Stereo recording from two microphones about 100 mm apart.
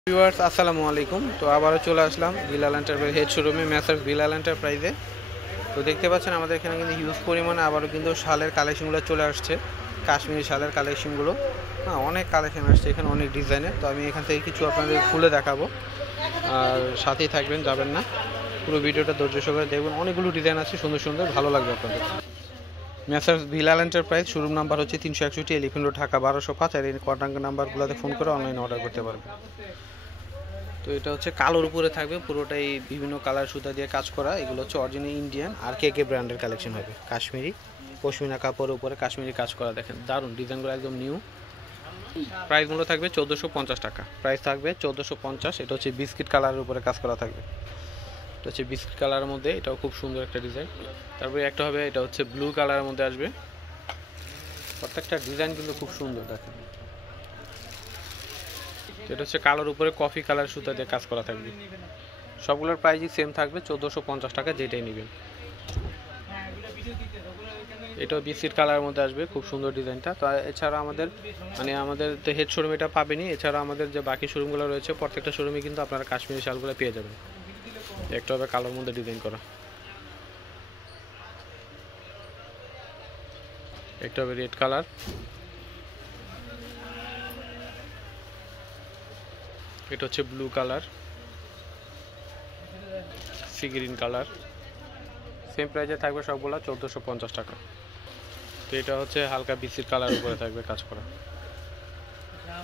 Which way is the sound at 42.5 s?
5° right (ahead or behind).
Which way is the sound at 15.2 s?
15° right (ahead or behind).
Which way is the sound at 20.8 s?
50° left (ahead or behind).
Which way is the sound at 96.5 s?
20° left (ahead or behind).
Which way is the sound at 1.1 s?
25° left (ahead or behind).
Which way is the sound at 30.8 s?
30° right (ahead or behind).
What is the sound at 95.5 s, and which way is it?
Speech, 5° left (ahead or behind).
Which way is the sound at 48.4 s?
5° right (ahead or behind).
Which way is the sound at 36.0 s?
Centre (ahead or behind).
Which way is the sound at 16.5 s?
45° left (ahead or behind).